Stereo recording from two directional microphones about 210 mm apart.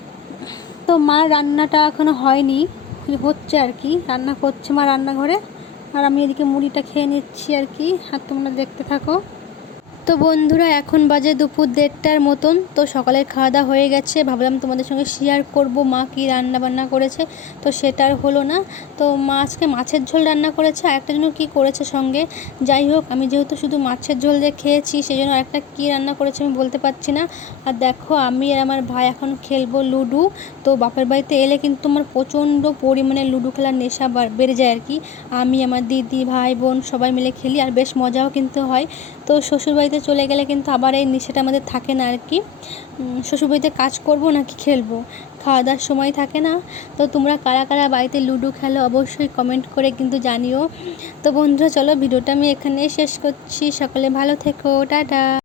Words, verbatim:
তো মা রান্নাটা এখনও হয়নি, হচ্ছে আর কি, রান্না করছে মা রান্নাঘরে, আর আমি এদিকে মুড়িটা খেয়ে নিচ্ছি আর কি। আর তোমরা দেখতে থাকো। তো বন্ধুরা এখন বাজে দুপুর দেড়টার মতন। তো সকালের খাওয়া দাওয়া হয়ে গেছে, ভাবলাম তোমাদের সঙ্গে শেয়ার করব মা কী রান্না বান্না করেছে, তো সেটা আর হলো না। তো মা আজকে মাছের ঝোল রান্না করেছে, আর একটা জন্য কী করেছে সঙ্গে, যাই হোক আমি যেহেতু শুধু মাছের ঝোল দিয়ে খেয়েছি সেই জন্য একটা কী রান্না করেছে আমি বলতে পারছি না। আর দেখো আমি আর আমার ভাই এখন খেলবো লুডো। তো বাপের বাড়িতে এলে কিন্তু আমার প্রচণ্ড পরিমাণে লুডো খেলার নেশা বেড়ে যায় আর কি। আমি আমার দিদি ভাই বোন সবাই মিলে খেলি, আর বেশ মজাও কিন্তু হয়। তো শ্বশুরবাড়িতে চলে গেলে কিন্তু আবার এই নেশাটা আমাদের থাকে না আর কি। শ্বশুরবাড়িতে কাজ করব নাকি খেলবো, খাওয়া দাওয়ার সময় থাকে না। তো তোমরা কারা কারা বাড়িতে লুডো খেলো অবশ্যই কমেন্ট করে কিন্তু জানিও। তো বন্ধুরা চলো ভিডিওটা আমি এখানে শেষ করছি, সকলে ভালো থেকো, টাটা।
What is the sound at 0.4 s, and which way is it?
Speech, 25° left (ahead or behind).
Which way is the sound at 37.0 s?
35° left (ahead or behind).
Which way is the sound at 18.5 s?
35° left (ahead or behind).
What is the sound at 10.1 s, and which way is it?
Speech, 40° left (ahead or behind).